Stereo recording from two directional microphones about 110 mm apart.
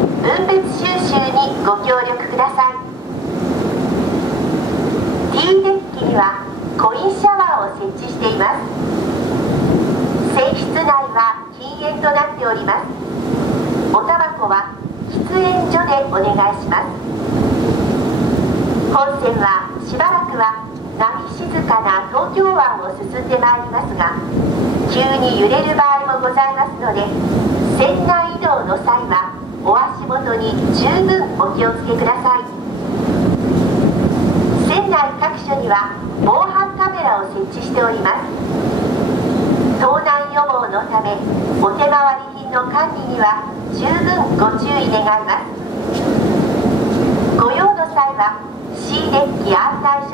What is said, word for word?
分別収集にご協力ください。 T デッキにはコインシャワーを設置しています。船室内は禁煙となっております。おタバコは喫煙所でお願いします。本船はしばらくは波静かな東京湾を進んでまいりますが、急に揺れる場合もございますので、船内移動の際はお足元に十分お気をつけください。船内各所には防犯カメラを設置しております。盗難予防のためお手回り品の管理には十分ご注意願います。ご用の際は C デッキ案内所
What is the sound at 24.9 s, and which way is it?
Speech, 45° right (ahead or behind).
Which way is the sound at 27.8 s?
45° right (ahead or behind).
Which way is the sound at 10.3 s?
45° right (ahead or behind).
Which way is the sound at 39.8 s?
45° right (ahead or behind).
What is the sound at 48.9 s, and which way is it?
A woman's voice, 45° right (ahead or behind).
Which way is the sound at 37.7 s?
40° right (ahead or behind).